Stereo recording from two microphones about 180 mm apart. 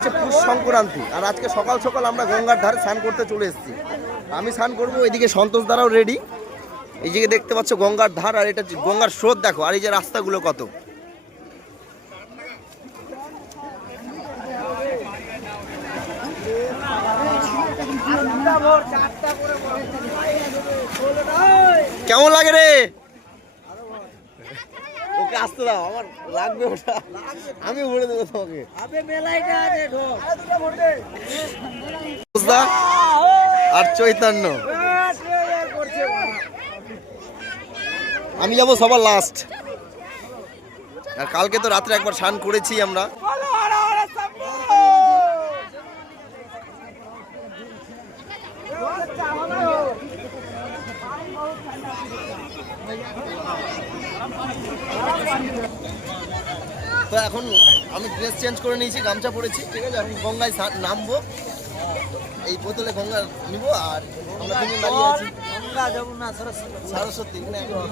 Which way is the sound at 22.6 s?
5° right (ahead or behind).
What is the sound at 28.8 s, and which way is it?
Speech, 60° left (ahead or behind).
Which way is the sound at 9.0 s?
Centre (ahead or behind).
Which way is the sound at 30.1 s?
40° left (ahead or behind).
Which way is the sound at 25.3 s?
5° left (ahead or behind).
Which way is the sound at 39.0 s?
20° right (ahead or behind).